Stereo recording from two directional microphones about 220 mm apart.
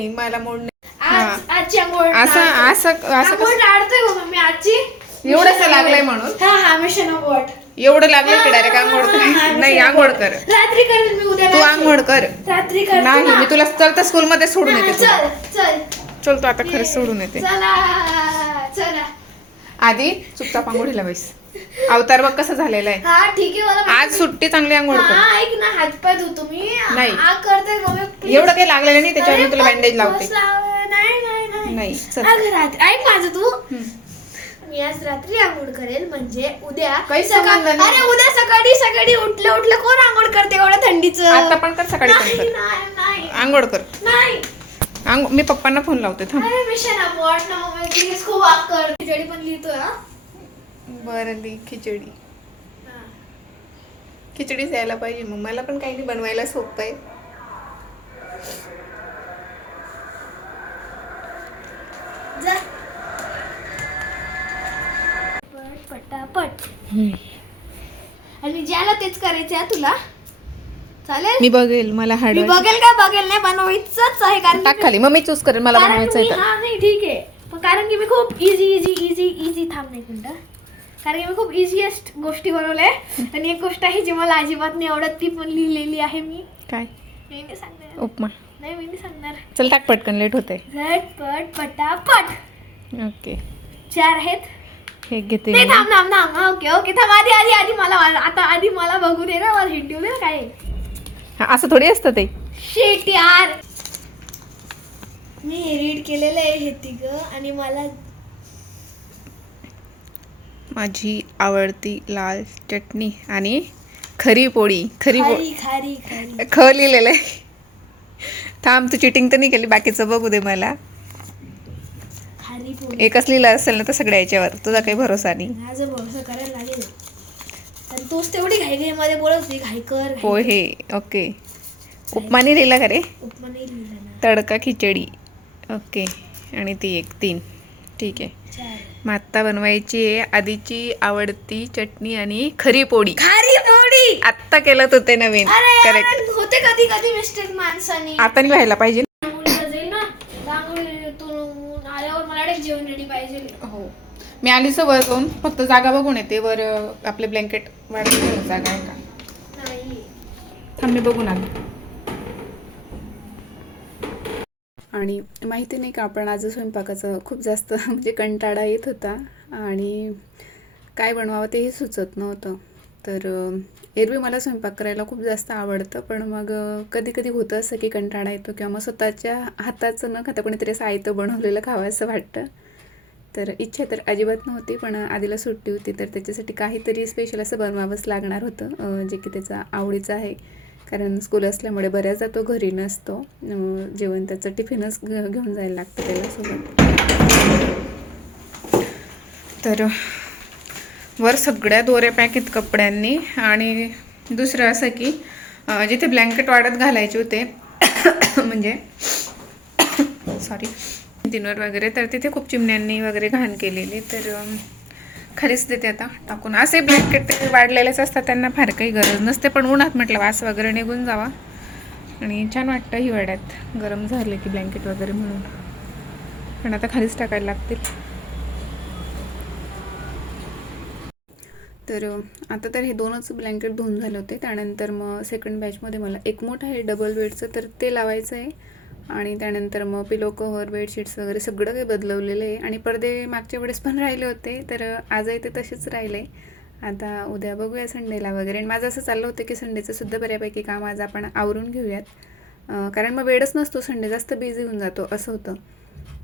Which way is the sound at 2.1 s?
10° right (ahead or behind).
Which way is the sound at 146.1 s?
40° right (ahead or behind).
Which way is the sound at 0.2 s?
5° left (ahead or behind).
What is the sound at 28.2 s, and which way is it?
A woman's voice, 10° right (ahead or behind).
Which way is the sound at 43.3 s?
Centre (ahead or behind).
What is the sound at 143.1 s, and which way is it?
Speech, 45° right (ahead or behind).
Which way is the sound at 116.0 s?
15° right (ahead or behind).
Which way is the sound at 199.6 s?
10° right (ahead or behind).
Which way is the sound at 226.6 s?
Centre (ahead or behind).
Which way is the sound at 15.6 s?
20° right (ahead or behind).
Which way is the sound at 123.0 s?
10° right (ahead or behind).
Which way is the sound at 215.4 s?
10° right (ahead or behind).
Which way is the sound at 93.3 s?
15° right (ahead or behind).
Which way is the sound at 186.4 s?
20° left (ahead or behind).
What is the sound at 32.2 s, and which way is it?
A woman's voice, 55° right (ahead or behind).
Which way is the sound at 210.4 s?
10° right (ahead or behind).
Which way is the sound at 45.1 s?
10° right (ahead or behind).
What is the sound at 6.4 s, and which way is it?
A woman's voice, 35° right (ahead or behind).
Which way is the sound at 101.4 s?
15° right (ahead or behind).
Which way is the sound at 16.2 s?
5° right (ahead or behind).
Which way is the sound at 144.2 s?
10° right (ahead or behind).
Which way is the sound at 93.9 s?
5° right (ahead or behind).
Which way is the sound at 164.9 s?
20° left (ahead or behind).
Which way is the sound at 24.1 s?
5° right (ahead or behind).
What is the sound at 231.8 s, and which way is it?
Speech, 20° left (ahead or behind).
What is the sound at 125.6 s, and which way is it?
A woman's voice, 30° right (ahead or behind).